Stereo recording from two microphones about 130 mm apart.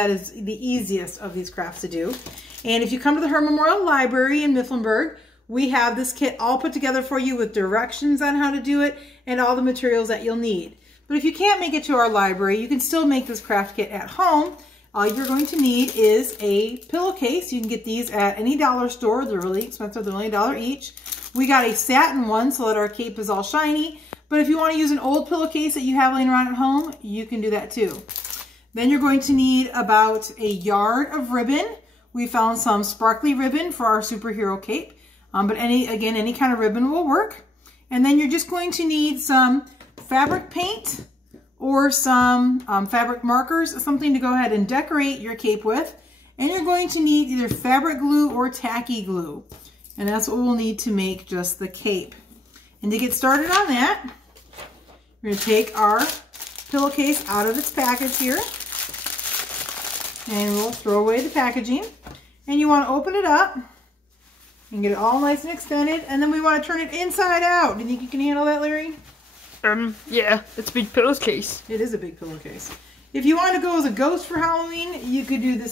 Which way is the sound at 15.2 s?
25° left (ahead or behind).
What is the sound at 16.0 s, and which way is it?
Speech, 10° left (ahead or behind).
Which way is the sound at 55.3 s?
Centre (ahead or behind).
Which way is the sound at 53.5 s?
Centre (ahead or behind).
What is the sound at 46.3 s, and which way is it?
Speech, 25° right (ahead or behind).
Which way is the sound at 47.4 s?
5° right (ahead or behind).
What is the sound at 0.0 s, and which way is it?
Speech, 15° left (ahead or behind).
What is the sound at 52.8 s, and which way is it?
A woman's voice, 10° right (ahead or behind).